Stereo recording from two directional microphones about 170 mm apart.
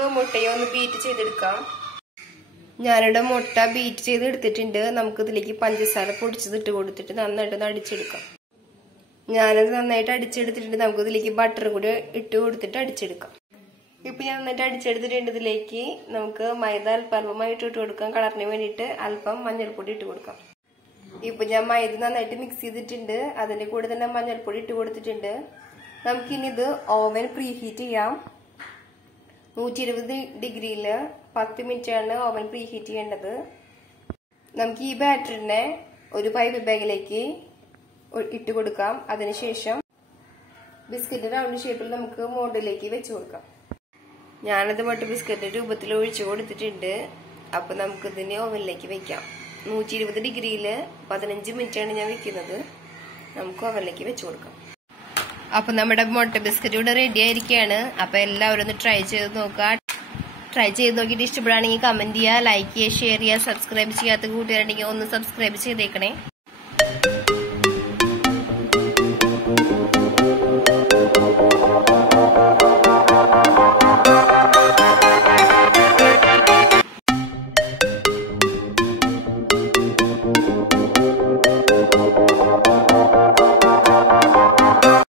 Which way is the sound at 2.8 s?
Centre (ahead or behind).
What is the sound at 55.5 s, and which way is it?
A woman's voice, centre (ahead or behind).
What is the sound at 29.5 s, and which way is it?
A woman's voice, 15° left (ahead or behind).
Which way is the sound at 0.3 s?
Centre (ahead or behind).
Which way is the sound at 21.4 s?
5° left (ahead or behind).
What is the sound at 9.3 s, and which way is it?
A woman's voice, 5° right (ahead or behind).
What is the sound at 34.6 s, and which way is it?
A woman's voice, 10° left (ahead or behind).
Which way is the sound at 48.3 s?
Centre (ahead or behind).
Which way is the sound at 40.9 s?
20° left (ahead or behind).